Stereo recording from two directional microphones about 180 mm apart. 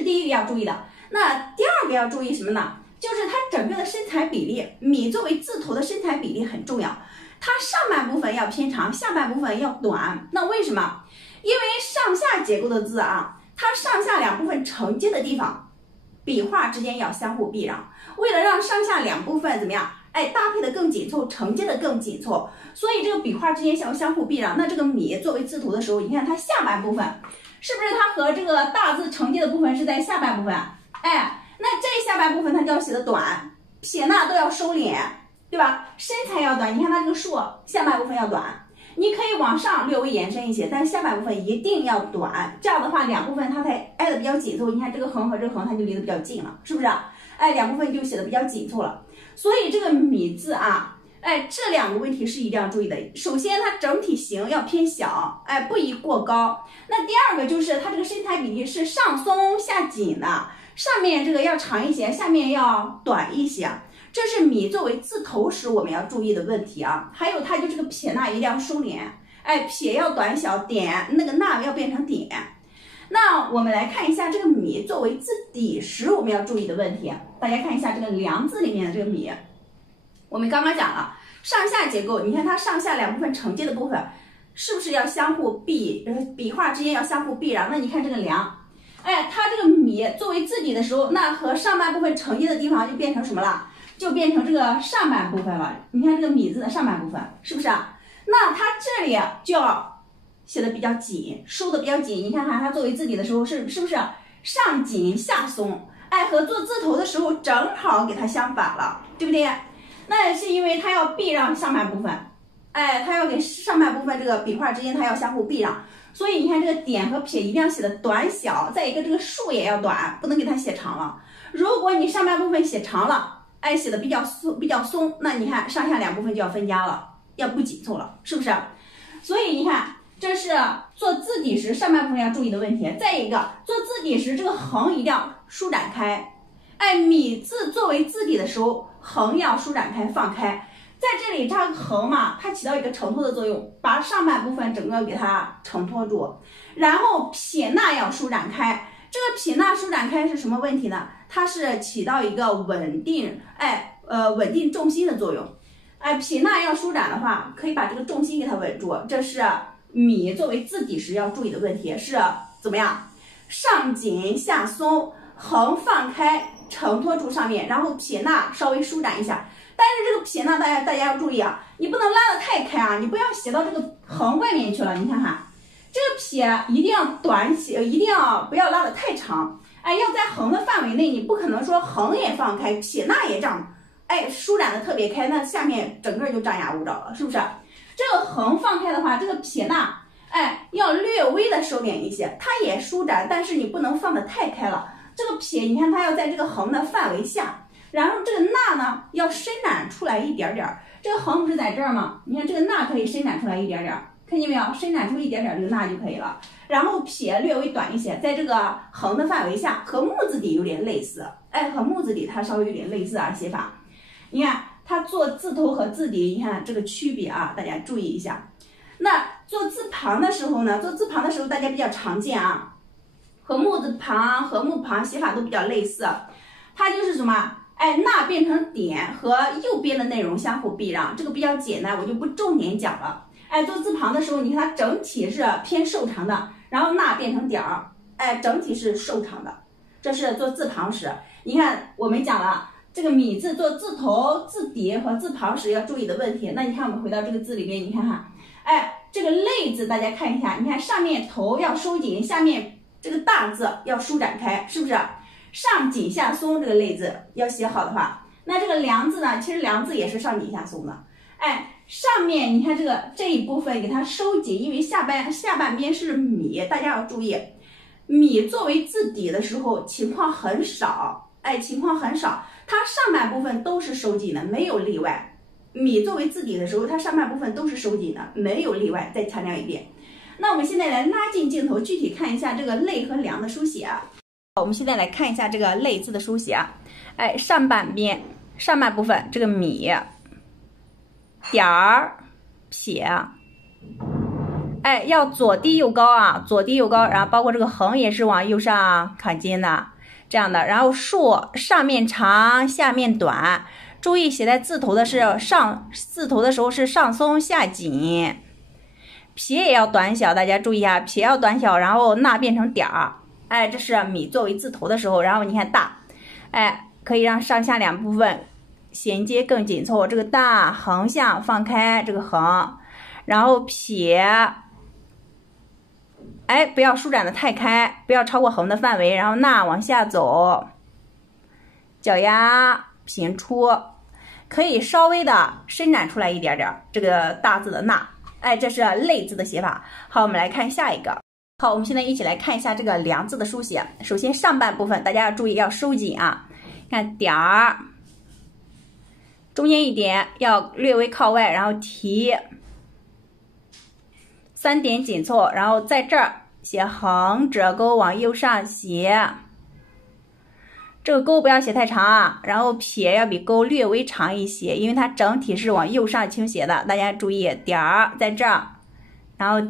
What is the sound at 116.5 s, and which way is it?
A woman's voice, centre (ahead or behind).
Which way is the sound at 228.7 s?
5° right (ahead or behind).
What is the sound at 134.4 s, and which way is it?
A woman's voice, centre (ahead or behind).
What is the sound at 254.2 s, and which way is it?
Speech, 10° right (ahead or behind).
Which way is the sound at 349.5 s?
5° left (ahead or behind).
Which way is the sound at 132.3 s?
Centre (ahead or behind).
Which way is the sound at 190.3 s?
Centre (ahead or behind).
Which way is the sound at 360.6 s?
10° left (ahead or behind).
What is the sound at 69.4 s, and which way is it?
A woman's voice, centre (ahead or behind).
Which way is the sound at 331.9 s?
15° left (ahead or behind).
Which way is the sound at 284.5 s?
20° left (ahead or behind).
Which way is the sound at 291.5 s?
5° left (ahead or behind).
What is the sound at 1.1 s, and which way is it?
A woman's voice, 10° right (ahead or behind).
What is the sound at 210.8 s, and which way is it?
A woman's voice, 10° right (ahead or behind).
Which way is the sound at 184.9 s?
10° right (ahead or behind).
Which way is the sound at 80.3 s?
Centre (ahead or behind).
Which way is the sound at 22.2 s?
10° right (ahead or behind).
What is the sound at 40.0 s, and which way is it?
A woman's voice, 10° right (ahead or behind).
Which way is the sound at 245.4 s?
10° right (ahead or behind).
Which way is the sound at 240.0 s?
15° right (ahead or behind).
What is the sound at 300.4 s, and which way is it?
Speech, 5° left (ahead or behind).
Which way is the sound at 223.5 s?
5° right (ahead or behind).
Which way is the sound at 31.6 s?
Centre (ahead or behind).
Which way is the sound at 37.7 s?
10° right (ahead or behind).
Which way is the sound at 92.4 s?
15° right (ahead or behind).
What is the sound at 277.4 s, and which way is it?
A woman's voice, 10° right (ahead or behind).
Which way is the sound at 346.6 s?
10° left (ahead or behind).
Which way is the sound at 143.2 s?
5° right (ahead or behind).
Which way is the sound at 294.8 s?
10° left (ahead or behind).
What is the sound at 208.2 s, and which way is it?
A woman's voice, centre (ahead or behind).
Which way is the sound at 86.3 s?
10° right (ahead or behind).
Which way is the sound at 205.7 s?
Centre (ahead or behind).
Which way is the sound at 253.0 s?
10° right (ahead or behind).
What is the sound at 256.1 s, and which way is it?
A woman's voice, 10° right (ahead or behind).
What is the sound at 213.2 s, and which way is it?
A woman's voice, 5° right (ahead or behind).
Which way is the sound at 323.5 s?
10° left (ahead or behind).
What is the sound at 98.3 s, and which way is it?
A woman's voice, 15° right (ahead or behind).